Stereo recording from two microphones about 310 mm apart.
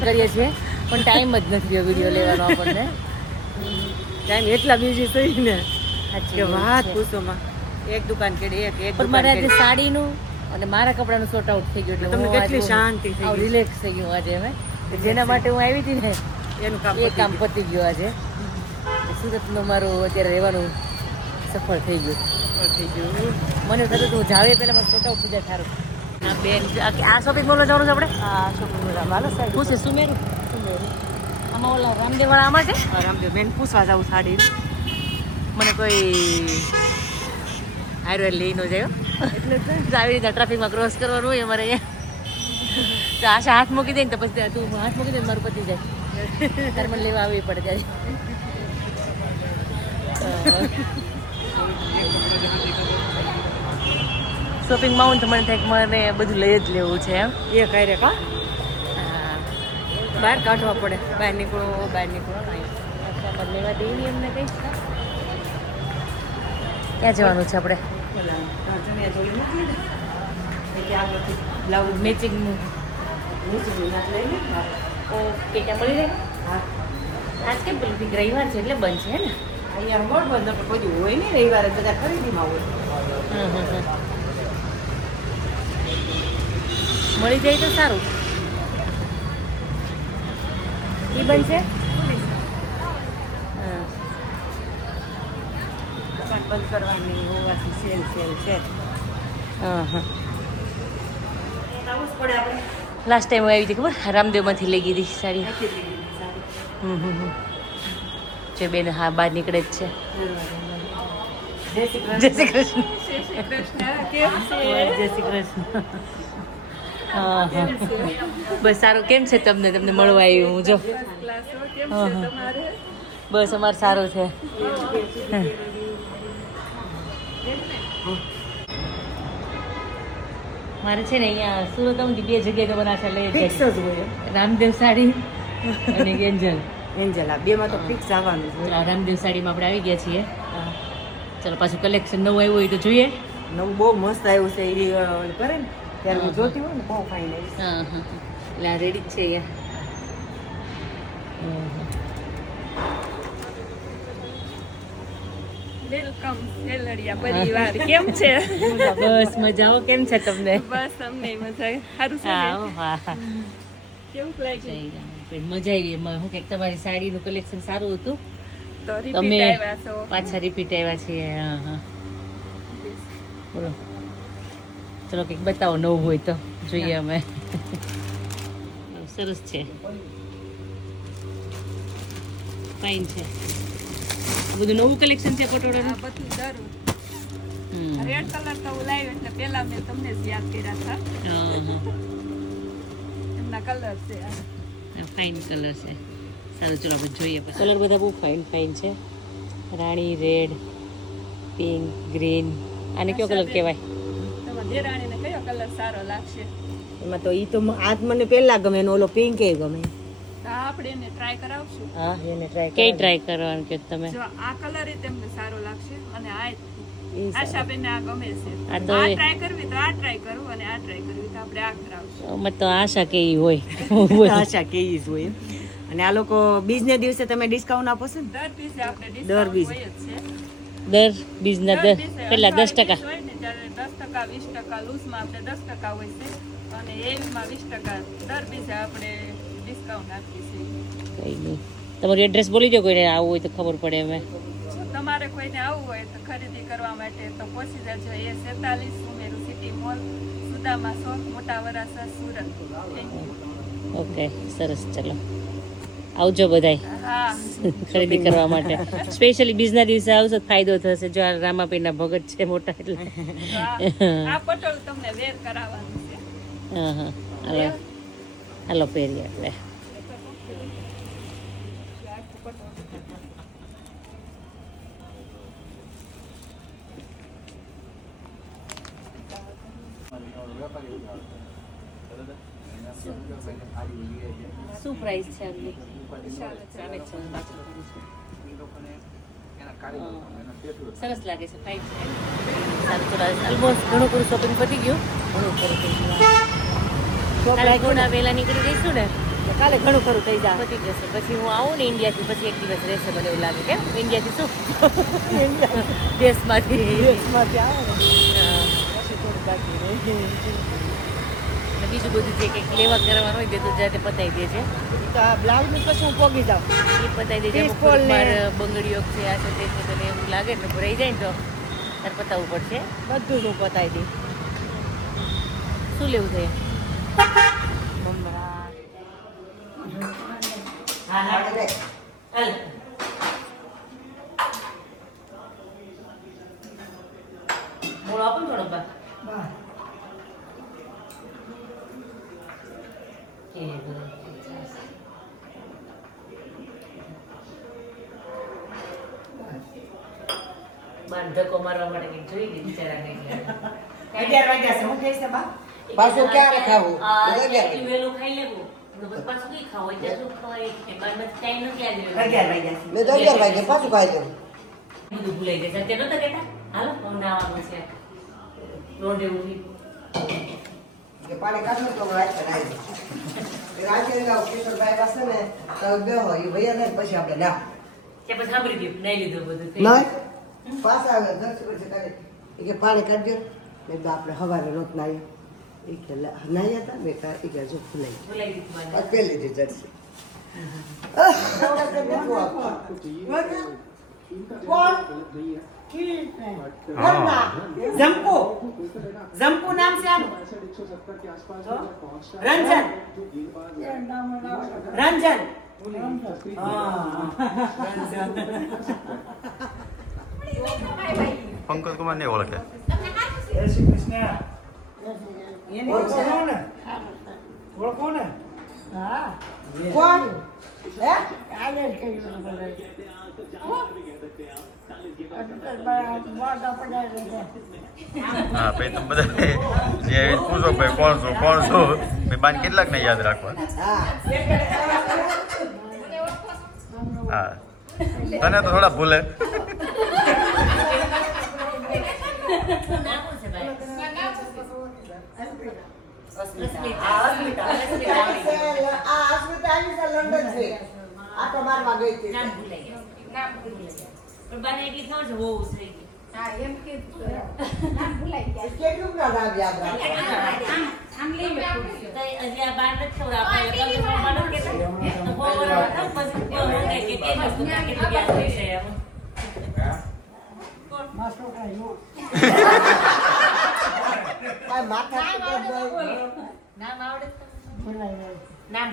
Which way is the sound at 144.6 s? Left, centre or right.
Left.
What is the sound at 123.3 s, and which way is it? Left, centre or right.
A woman's voice, centre.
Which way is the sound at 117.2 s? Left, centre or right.
Centre.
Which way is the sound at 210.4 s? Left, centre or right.
Centre.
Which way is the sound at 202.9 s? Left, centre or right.
Centre.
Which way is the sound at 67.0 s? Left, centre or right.
Centre.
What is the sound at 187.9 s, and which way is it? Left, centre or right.
A woman's voice, centre.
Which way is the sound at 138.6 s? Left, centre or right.
Left.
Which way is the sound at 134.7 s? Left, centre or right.
Left.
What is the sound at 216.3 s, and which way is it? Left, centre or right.
Vehicle, centre.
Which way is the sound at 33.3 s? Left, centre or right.
Right.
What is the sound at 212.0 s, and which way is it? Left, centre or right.
Speech, centre.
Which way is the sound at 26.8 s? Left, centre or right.
Centre.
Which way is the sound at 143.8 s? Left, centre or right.
Centre.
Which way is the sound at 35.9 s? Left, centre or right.
Left.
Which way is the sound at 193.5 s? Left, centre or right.
Centre.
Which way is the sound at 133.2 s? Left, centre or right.
Centre.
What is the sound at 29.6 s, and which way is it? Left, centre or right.
Speech, centre.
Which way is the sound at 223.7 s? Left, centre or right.
Centre.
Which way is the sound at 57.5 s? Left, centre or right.
Right.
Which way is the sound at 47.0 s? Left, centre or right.
Centre.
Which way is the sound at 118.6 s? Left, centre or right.
Right.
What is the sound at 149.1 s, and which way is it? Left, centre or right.
Speech, centre.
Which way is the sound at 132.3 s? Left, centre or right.
Right.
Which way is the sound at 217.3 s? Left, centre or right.
Centre.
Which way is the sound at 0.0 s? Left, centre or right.
Centre.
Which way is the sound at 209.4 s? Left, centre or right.
Centre.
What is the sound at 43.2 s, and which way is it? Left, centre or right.
Speech, centre.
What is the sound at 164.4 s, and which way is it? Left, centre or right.
A woman's voice, centre.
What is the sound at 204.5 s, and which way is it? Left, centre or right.
Vehicle, centre.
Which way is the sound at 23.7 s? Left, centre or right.
Centre.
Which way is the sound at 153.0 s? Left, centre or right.
Centre.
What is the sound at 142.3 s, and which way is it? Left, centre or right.
A man's voice, centre.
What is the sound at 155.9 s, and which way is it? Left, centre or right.
A woman's voice, centre.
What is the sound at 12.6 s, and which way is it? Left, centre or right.
Speech, centre.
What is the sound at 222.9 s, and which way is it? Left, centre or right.
Speech, centre.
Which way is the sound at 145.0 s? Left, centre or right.
Centre.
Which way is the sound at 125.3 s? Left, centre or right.
Centre.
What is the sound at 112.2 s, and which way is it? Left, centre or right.
A woman's voice, centre.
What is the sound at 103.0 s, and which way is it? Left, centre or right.
A woman's voice, centre.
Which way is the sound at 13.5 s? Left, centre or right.
Centre.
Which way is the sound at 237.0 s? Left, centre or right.
Centre.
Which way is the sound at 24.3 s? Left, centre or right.
Centre.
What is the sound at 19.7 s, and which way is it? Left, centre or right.
Speech, centre.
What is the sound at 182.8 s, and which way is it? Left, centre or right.
Speech, centre.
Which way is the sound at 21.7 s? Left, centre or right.
Centre.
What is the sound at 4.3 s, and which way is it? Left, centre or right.
Speech, centre.